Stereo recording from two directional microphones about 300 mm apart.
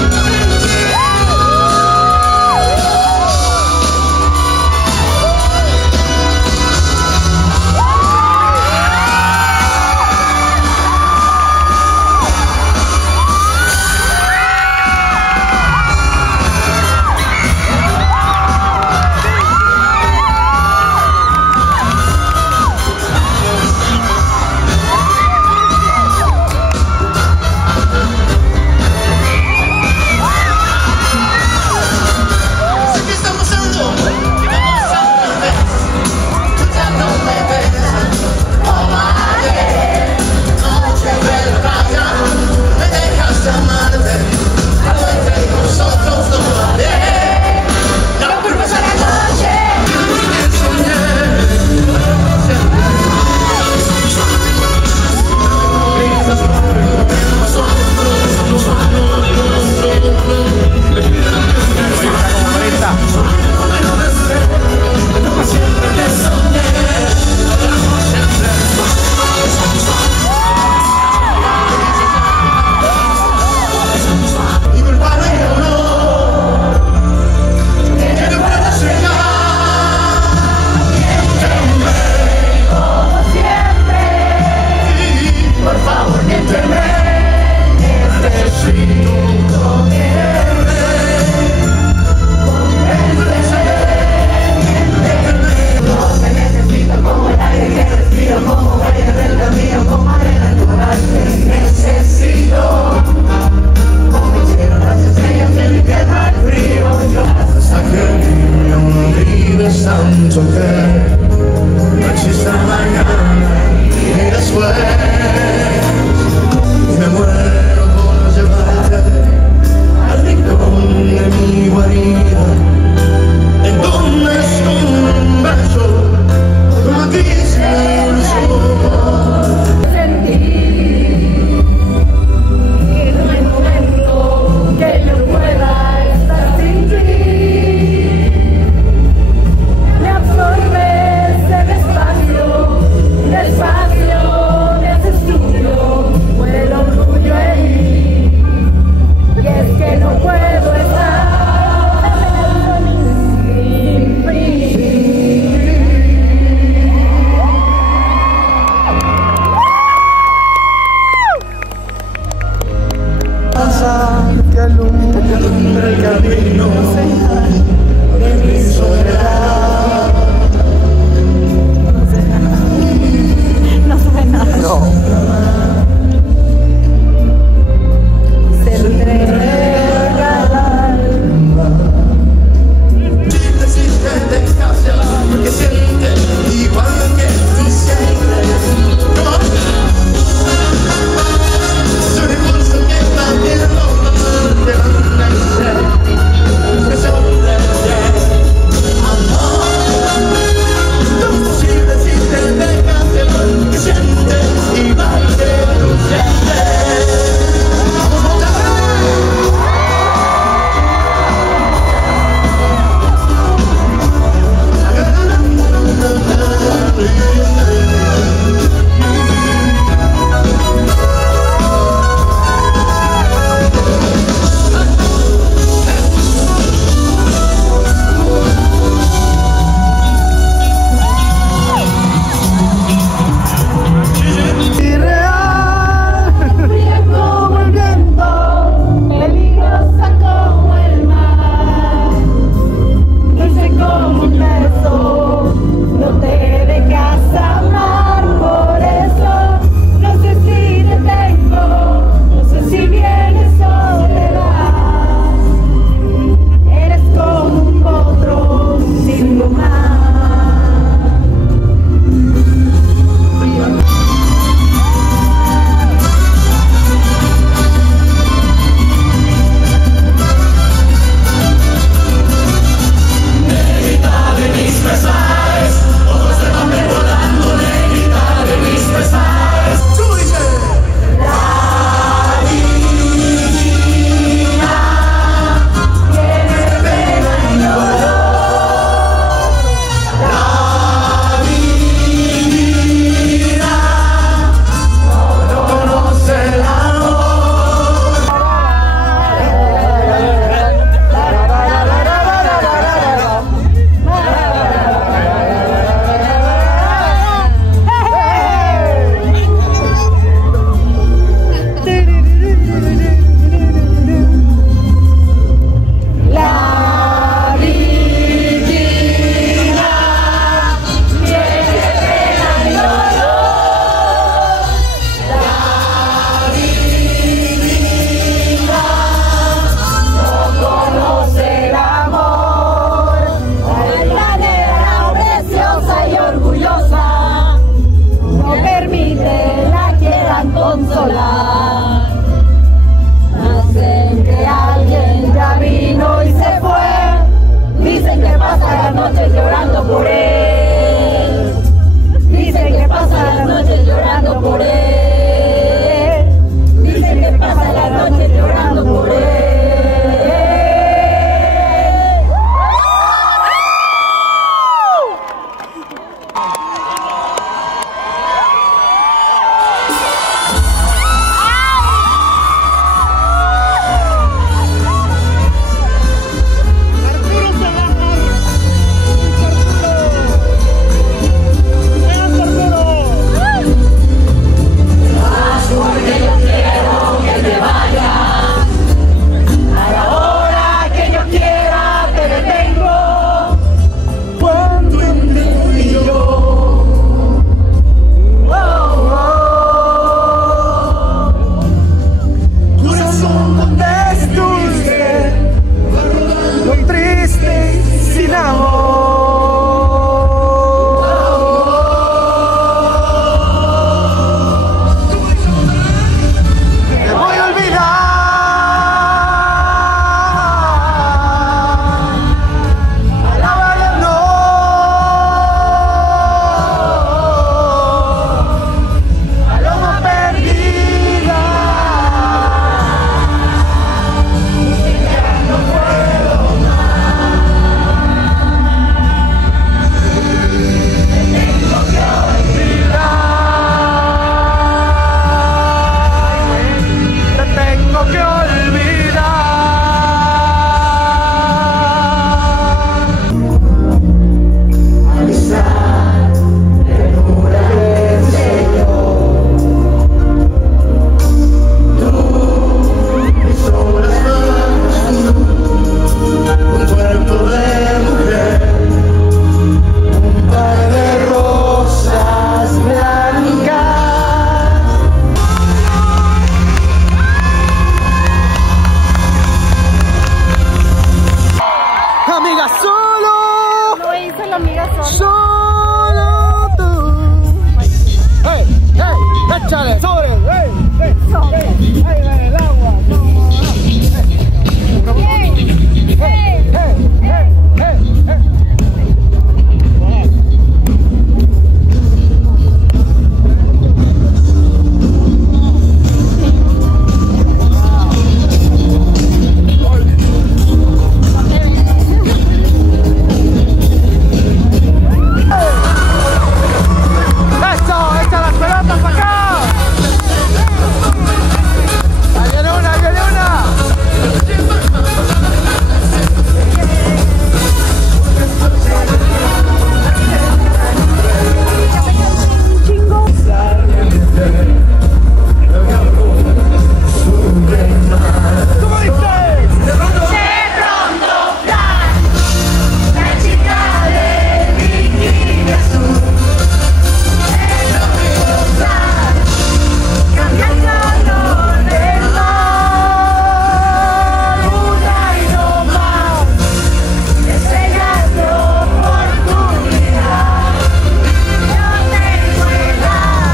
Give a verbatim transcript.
Llorando por él, dicen que pasa la noche llorando por él, dicen que pasa la noche llorando por él. Solo tú. Hey, hey, échale, sobre, hey, hey, sobre, hey, hey, el agua. Hey, hey, hey, hey, hey, hey.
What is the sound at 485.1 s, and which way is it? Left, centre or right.
Music, centre.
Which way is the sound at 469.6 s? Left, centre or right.
Centre.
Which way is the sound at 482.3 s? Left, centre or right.
Centre.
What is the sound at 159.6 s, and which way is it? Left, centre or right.
Music, centre.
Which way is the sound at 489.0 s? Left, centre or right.
Centre.